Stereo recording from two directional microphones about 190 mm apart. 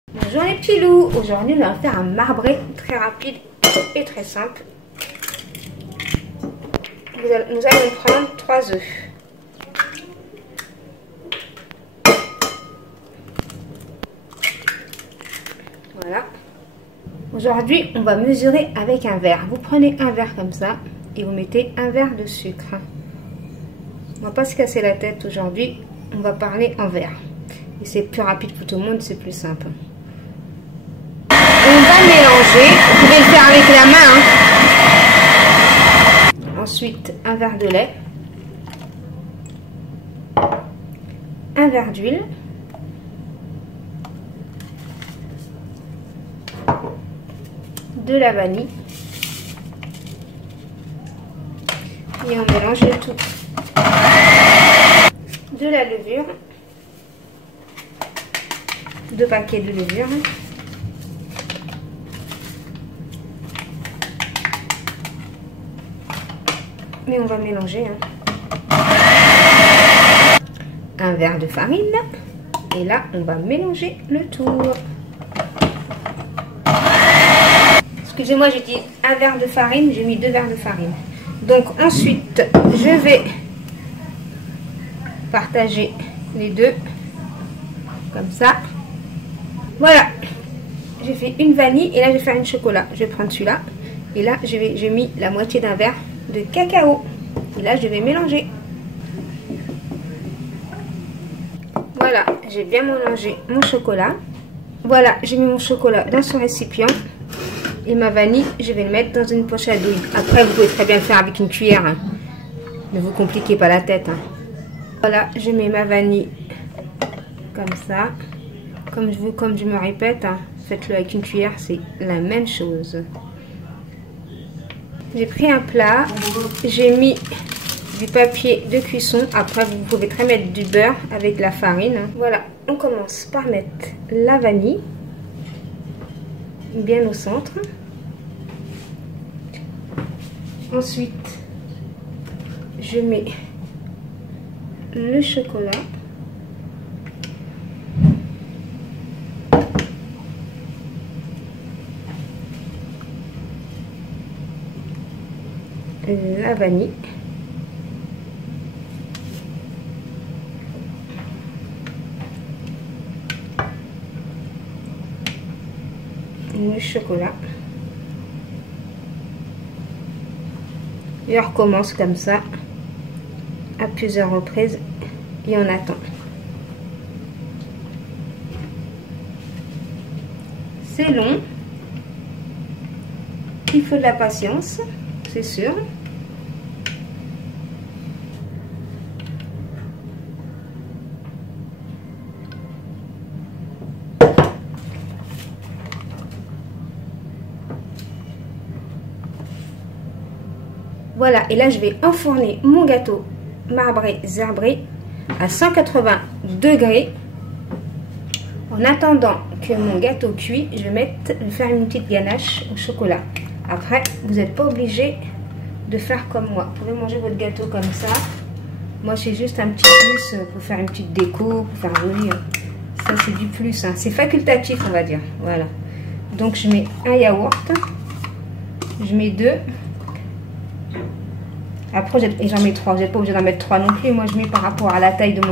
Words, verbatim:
Bonjour les petits loups, aujourd'hui on va faire un marbré très rapide et très simple. Nous allons prendre trois œufs. Voilà. Aujourd'hui on va mesurer avec un verre. Vous prenez un verre comme ça et vous mettez un verre de sucre. On va pas se casser la tête aujourd'hui, on va parler en verre. Et c'est plus rapide pour tout le monde, c'est plus simple. On va mélanger, vous pouvez le faire avec la main. Hein. Ensuite, un verre de lait. Un verre d'huile. De la vanille. Et on mélange le tout. De la levure. Deux paquets de levure. Et on va mélanger. Hein. Un verre de farine. Et là, on va mélanger le tout. Excusez-moi, j'ai dit un verre de farine. J'ai mis deux verres de farine. Donc ensuite, je vais partager les deux. Comme ça. Voilà. J'ai fait une vanille. Et là, je vais faire une chocolat. Je vais prendre celui-là. Et là, j'ai mis la moitié d'un verre de cacao. Et là, je vais mélanger. Voilà, j'ai bien mélangé mon chocolat. Voilà, j'ai mis mon chocolat dans son récipient. Et ma vanille, je vais le mettre dans une poche à douille. Après, vous pouvez très bien le faire avec une cuillère. Hein. Ne vous compliquez pas la tête. Hein. Voilà, je mets ma vanille comme ça. Comme je, vous, comme je me répète, hein, faites-le avec une cuillère, c'est la même chose. J'ai pris un plat, j'ai mis du papier de cuisson. Après, vous pouvez très bien mettre du beurre avec la farine. Voilà, on commence par mettre la vanille bien au centre. Ensuite, je mets le chocolat. La vanille. Le chocolat. Et on recommence comme ça à plusieurs reprises et on attend. C'est long. Il faut de la patience, c'est sûr. Voilà, et là je vais enfourner mon gâteau marbré zerbré à cent quatre-vingts degrés. En attendant que mon gâteau cuit, je vais, mettre, je vais faire une petite ganache au chocolat. Après, vous n'êtes pas obligé de faire comme moi. Vous pouvez manger votre gâteau comme ça. Moi, c'est juste un petit plus pour faire une petite déco, pour faire joli. Ça, c'est du plus. Hein. C'est facultatif, on va dire. Voilà. Donc, je mets un yaourt. Je mets deux. Après, j'en mets trois. Vous n'êtes pas obligé d'en mettre trois non plus. Moi, je mets par rapport à la taille de mon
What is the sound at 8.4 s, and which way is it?
A woman's voice, 55° right (ahead or behind).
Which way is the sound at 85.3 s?
55° right (ahead or behind).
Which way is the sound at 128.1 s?
55° right (ahead or behind).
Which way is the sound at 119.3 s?
55° right (ahead or behind).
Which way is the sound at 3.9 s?
50° right (ahead or behind).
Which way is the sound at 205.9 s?
50° right (ahead or behind).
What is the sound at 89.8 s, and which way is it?
A woman's voice, 45° right (ahead or behind).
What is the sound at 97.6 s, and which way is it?
A woman's voice, 45° right (ahead or behind).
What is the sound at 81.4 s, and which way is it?
A woman's voice, 50° right (ahead or behind).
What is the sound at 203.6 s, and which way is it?
A woman's voice, 50° right (ahead or behind).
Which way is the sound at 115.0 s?
45° right (ahead or behind).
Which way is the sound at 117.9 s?
55° right (ahead or behind).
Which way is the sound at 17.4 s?
45° right (ahead or behind).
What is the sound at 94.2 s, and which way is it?
A woman's voice, 45° right (ahead or behind).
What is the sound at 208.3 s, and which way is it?
A woman's voice, 50° right (ahead or behind).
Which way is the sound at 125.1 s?
45° right (ahead or behind).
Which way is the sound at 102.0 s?
50° right (ahead or behind).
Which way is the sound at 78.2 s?
35° right (ahead or behind).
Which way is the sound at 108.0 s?
55° right (ahead or behind).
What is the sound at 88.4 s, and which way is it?
A woman's voice, 50° right (ahead or behind).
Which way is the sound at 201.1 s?
45° right (ahead or behind).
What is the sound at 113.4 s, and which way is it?
A woman's voice, 45° right (ahead or behind).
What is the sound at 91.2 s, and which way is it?
A woman's voice, 45° right (ahead or behind).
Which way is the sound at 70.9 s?
45° right (ahead or behind).